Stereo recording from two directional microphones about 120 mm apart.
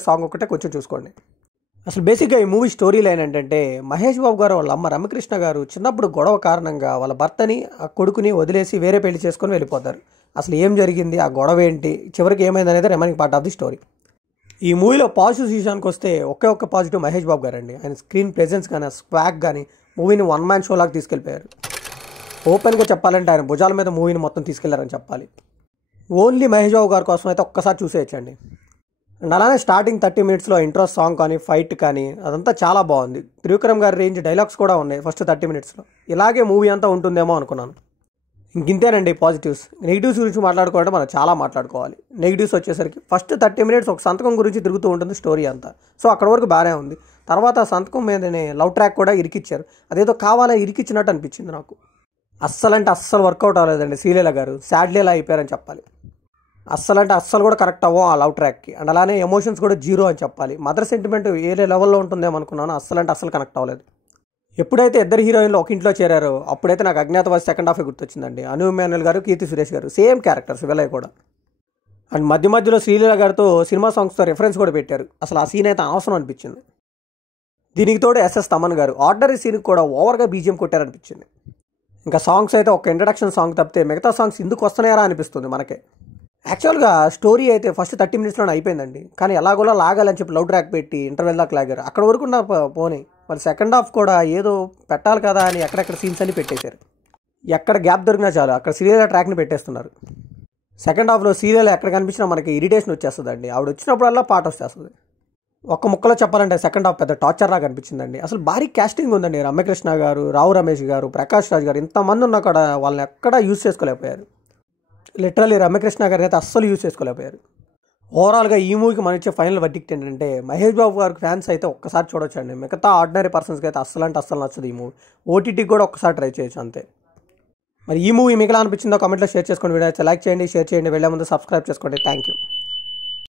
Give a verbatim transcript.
Song ఒకటే కొంచెం చూసుకోండి. అసలు బేసిక్గా ఈ మూవీ స్టోరీ లైన్ ఏంటంటే, మహేష్ బాబు గారు వాళ్ళ అమ్మ రమకృష్ణ గారు చిన్నప్పుడు గొడవ కారణంగా వాళ్ళ భర్తని ఆ కొడుకుని వదిలేసి వేరే పెళ్లి చేసుకొని వెళ్ళిపోతారు. అసలు ఏం జరిగింది, ఆ గొడవ ఏంటి, చివరికి ఏమైంది అనేది remaining part of the story. ఈ మూవీలో పాజిటివ్ విషయానికి వస్తే ఒకే ఒక్క పాజిటివ్ మహేష్ బాబు గారు అండి. ఆయన స్క్రీన్ ప్రెజెన్స్ కానీ స్క్వాగ్ కానీ మూవీని వన్ మ్యాన్ షో లాగా తీసుకెళ్ళిపోయారు. ఓపెన్గా చెప్పాలంటే ఆయన భుజాల మీద మూవీని మొత్తం తీసుకెళ్లారని చెప్పాలి. ఓన్లీ మహేష్ బాబు గారి కోసం అయితే ఒక్కసారి చూసేయచ్చండి. అండ్ అలానే స్టార్టింగ్ థర్టీ మినిట్స్లో ఇంట్రో సాంగ్ కానీ ఫైట్ కానీ అదంతా చాలా బాగుంది. త్రివిక్రమ్ గారి రేంజ్ డైలాగ్స్ కూడా ఉన్నాయి ఫస్ట్ థర్టీ మినిట్స్లో. ఇలాగే మూవీ అంతా ఉంటుందేమో అనుకున్నాను. ఇంకింతేనండి పాజిటివ్స్. నెగిటివ్స్ గురించి మాట్లాడుకోవాలంటే మనం చాలా మాట్లాడుకోవాలి. నెగిటివ్స్ వచ్చేసరికి ఫస్ట్ థర్టీ మినిట్స్ ఒక సంతకం గురించి తిరుగుతూ ఉంటుంది స్టోరీ అంతా. సో అక్కడ వరకు బాగానే ఉంది. తర్వాత సంతకం మీదనే లవ్ ట్రాక్ కూడా ఇరికిచ్చారు. అదేదో కావాలని ఇరికిచ్చినట్టు అనిపించింది నాకు. అస్సలంటే అస్సలు వర్కౌట్ అవ్వలేదండి. శ్రీలీల గారు సాడ్లీలా అయిపోయారని చెప్పాలి. అస్సలంటే అస్సలు కూడా కరెక్ట్ అవ్వం ఆ లవ్ ట్రాక్కి. అండ్ అలానే ఎమోషన్స్ కూడా జీరో అని చెప్పాలి. మదర్ సెంటిమెంట్ ఏ లెవెల్లో ఉంటుందేమో అనుకున్నాను. అస్సలంటే అస్సలు కనెక్ట్ అవ్వలేదు. ఎప్పుడైతే ఇద్దరు హీరోయిన్లు ఒక ఇంట్లో చేరారో అప్పుడైతే నాకు అజ్ఞాతవాసి సెకండ్ హాఫ్ గుర్తొచ్చిందండి. అను ఇమ్మాన్యుయల్ గారు, కీర్తి సురేష్ గారు సేమ్ క్యారెక్టర్స్ వీళ్ళవి కూడా. అండ్ మధ్య మధ్యలో శ్రీలీల గారితో సినిమా సాంగ్స్తో రిఫరెన్స్ కూడా పెట్టారు. అసలు ఆ సీన్ అయితే అవసరం అనిపించింది. దీనికి తోడు ఎస్ఎస్ తమన్ గారు ఆర్డరీ సీన్కి కూడా ఓవర్గా బీజిఎం కొట్టారనిపించింది. ఇంకా సాంగ్స్ అయితే ఒక ఇంట్రడక్షన్ సాంగ్ తప్పితే మిగతా సాంగ్స్ ఎందుకు వస్తున్నాయా అనిపిస్తుంది మనకే. యాక్చువల్గా స్టోరీ అయితే ఫస్ట్ థర్టీ మినిట్స్లోనే అయిపోయిందండి. కానీ ఎలాగోలా లాగాలని చెప్పి లవ్ ట్రాక్ పెట్టి ఇంటర్వెల్ దాకా లాగారు. అక్కడ వరకు నా పోనీ మరి సెకండ్ హాఫ్ కూడా ఏదో పెట్టాలి కదా అని ఎక్కడెక్కడ సీన్స్ అని పెట్టేశారు. ఎక్కడ గ్యాప్ దొరికినా చాలు అక్కడ సీరియల్ ట్రాక్ని పెట్టేస్తున్నారు. సెకండ్ హాఫ్లో సీరియల్ ఎక్కడ కనిపించినా మనకి ఇరిటేషన్ వచ్చేస్తుందండి. ఆవిడ వచ్చినప్పుడల్లా పాట వచ్చేస్తుంది. ఒక్క ముక్కలో చెప్పాలంటే సెకండ్ హాఫ్ పెద్ద టార్చర్ లాగా అనిపించిందండి. అసలు భారీ క్యాస్టింగ్ ఉందండి. రమ్యకృష్ణ గారు, రావు రమేష్ గారు, ప్రకాష్ రాజ్ గారు ఇంతమంది ఉన్నా కూడా వాళ్ళని ఎక్కడా యూజ్ చేసుకోలేకపోయారు. లిటరల్లీ రమ్యకృష్ణ గారిని అయితే అస్సలు యూజ్ చేసుకోలేకపోయారు. ఓవరాల్గా ఈ మూవీకి మన ఇచ్చే ఫైనల్ వర్డిక్ట్ ఏంటంటే, మహేష్ బాబు గారికి ఫ్యాన్స్ అయితే ఒక్కసారి చూడొచ్చండి. మిగతా ఆర్డినరీ పర్సన్స్కి అయితే అస్సలు అంటే అస్సలు నచ్చదు ఈ మూవీ. ఓటీటీకి కూడా ఒక్కసారి ట్రై చేయొచ్చు అంతే. మరి ఈ మూవీ మీకు ఎలా అనిపించిందో కామెంట్లో షేర్ చేసుకోండి. వీడియో అయితే లైక్ చేయండి, షేర్ చేయండి. వెళ్ళే ముందు సబ్స్క్రైబ్ చేసుకోండి. Thank you.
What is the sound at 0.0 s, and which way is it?
Speech, 25° left (ahead or behind).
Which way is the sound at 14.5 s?
55° left (ahead or behind).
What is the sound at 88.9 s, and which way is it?
Speech, 25° left (ahead or behind).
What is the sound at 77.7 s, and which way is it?
Speech, 40° left (ahead or behind).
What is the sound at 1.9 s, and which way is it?
Speech, 40° left (ahead or behind).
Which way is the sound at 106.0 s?
35° left (ahead or behind).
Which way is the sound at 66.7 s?
35° left (ahead or behind).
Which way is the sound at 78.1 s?
25° left (ahead or behind).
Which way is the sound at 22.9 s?
40° left (ahead or behind).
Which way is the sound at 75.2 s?
50° left (ahead or behind).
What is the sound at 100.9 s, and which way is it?
Speech, 35° left (ahead or behind).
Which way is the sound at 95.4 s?
Centre (ahead or behind).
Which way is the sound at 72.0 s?
45° left (ahead or behind).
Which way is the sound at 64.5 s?
40° left (ahead or behind).